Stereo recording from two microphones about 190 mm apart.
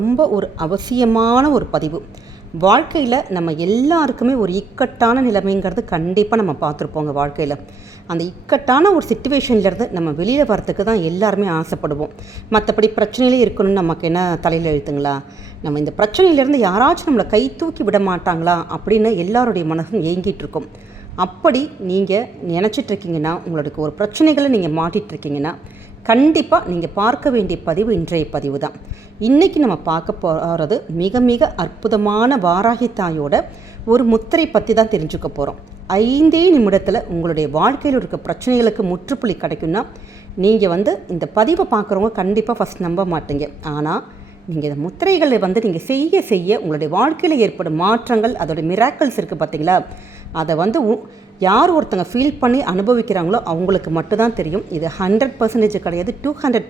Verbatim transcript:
ரொம்ப ஒரு அவசியமான ஒரு பதிவு. வாழ்க்கையில் நம்ம எல்லாருக்குமே ஒரு இக்கட்டான நிலைமைங்கிறது கண்டிப்பாக நம்ம பார்த்துருப்போங்க. வாழ்க்கையில் அந்த இக்கட்டான ஒரு சிச்சுவேஷன்லேருந்து நம்ம வெளியில் வரத்துக்கு தான் எல்லாருமே ஆசைப்படுவோம். மற்றபடி பிரச்சனையிலே இருக்கணும்னு நமக்கு என்ன தலையில் எழுத்துங்களா? நம்ம இந்த பிரச்சனையிலேருந்து யாராச்சும் நம்மளை கை தூக்கி விட மாட்டாங்களா அப்படின்னு எல்லாருடைய மனசும் ஏங்கிட்டு இருக்கும். அப்படி நீங்கள் நினச்சிட்ருக்கீங்கன்னா, உங்களுக்கு ஒரு பிரச்சனைகளை நீங்கள் மாட்டிகிட்ருக்கீங்கன்னா, கண்டிப்பாக நீங்கள் பார்க்க வேண்டிய பதிவு இன்றைய பதிவு தான். இன்றைக்கி நம்ம பார்க்க போகிறது மிக மிக அற்புதமான வாராகி தாயோட ஒரு முத்திரை பற்றி தான் தெரிஞ்சுக்க போகிறோம். ஐந்தே நிமிடத்தில் உங்களுடைய வாழ்க்கையில் இருக்க பிரச்சனைகளுக்கு முற்றுப்புள்ளி கிடைக்கும்னா, நீங்கள் வந்து இந்த பதிவை பார்க்குறவங்க கண்டிப்பாக ஃபஸ்ட் நம்ப மாட்டீங்க. ஆனால் நீங்கள் இந்த முத்திரைகளை வந்து நீங்கள் செய்ய செய்ய உங்களுடைய வாழ்க்கையில் ஏற்படும் மாற்றங்கள், அதோடய மிராக்கிள்ஸ் இருக்குது பார்த்தீங்களா, அதை வந்து யார் ஒருத்தங்க ஃபீல் பண்ணி அனுபவிக்கிறாங்களோ அவங்களுக்கு மட்டும்தான் தெரியும். இது ஹண்ட்ரட் பர்சன்டேஜ் கிடையாது, டூ ஹண்ட்ரட்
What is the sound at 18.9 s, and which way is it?
A woman's voice, 15° right (ahead or behind).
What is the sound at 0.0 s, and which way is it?
A woman's voice, 15° right (ahead or behind).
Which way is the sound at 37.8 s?
15° right (ahead or behind).